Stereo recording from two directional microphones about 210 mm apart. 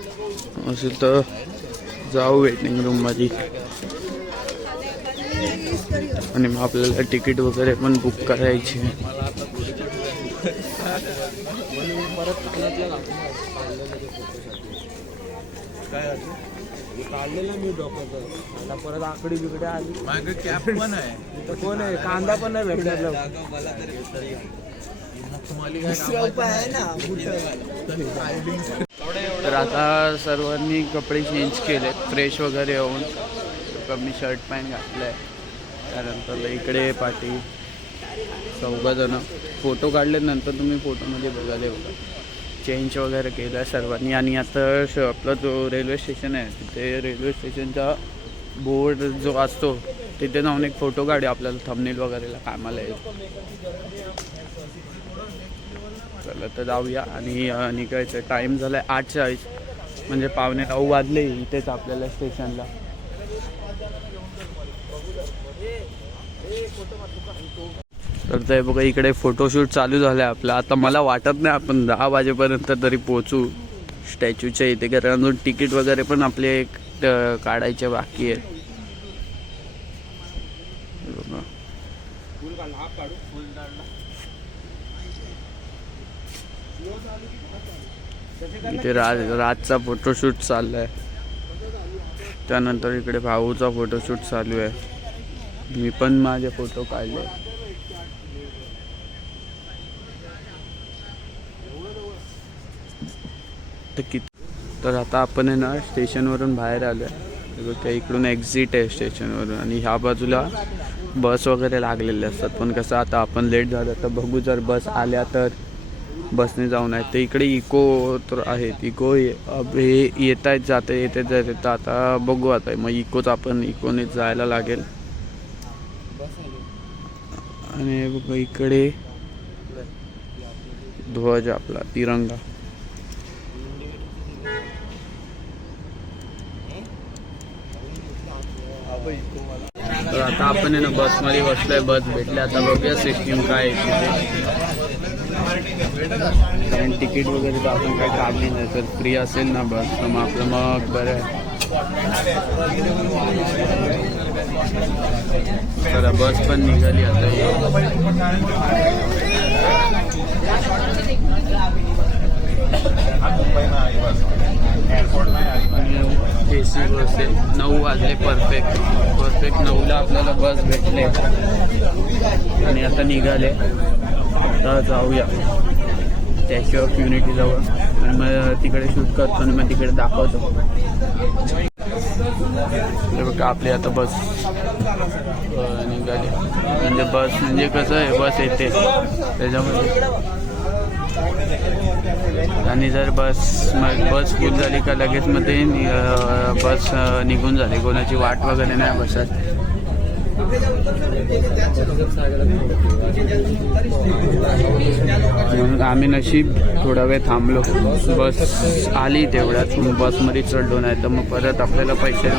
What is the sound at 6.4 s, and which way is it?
Speech, centre (ahead or behind).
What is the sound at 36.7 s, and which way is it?
Speech, 15° left (ahead or behind).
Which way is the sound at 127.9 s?
10° left (ahead or behind).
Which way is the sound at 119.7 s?
5° left (ahead or behind).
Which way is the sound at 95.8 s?
5° right (ahead or behind).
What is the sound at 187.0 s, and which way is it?
Speech, centre (ahead or behind).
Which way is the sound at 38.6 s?
20° left (ahead or behind).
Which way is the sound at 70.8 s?
Centre (ahead or behind).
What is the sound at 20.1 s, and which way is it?
Speech, 25° left (ahead or behind).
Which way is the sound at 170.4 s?
Centre (ahead or behind).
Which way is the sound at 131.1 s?
10° right (ahead or behind).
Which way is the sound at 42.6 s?
5° left (ahead or behind).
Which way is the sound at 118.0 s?
Centre (ahead or behind).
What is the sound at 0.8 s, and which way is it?
Speech, centre (ahead or behind).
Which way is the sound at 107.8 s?
5° right (ahead or behind).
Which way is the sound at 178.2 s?
Centre (ahead or behind).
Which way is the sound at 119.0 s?
20° left (ahead or behind).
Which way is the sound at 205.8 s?
Centre (ahead or behind).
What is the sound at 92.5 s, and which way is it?
Speech, 10° right (ahead or behind).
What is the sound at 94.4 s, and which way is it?
Speech, 5° right (ahead or behind).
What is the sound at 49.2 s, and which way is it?
Speech, 5° right (ahead or behind).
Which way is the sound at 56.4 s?
Centre (ahead or behind).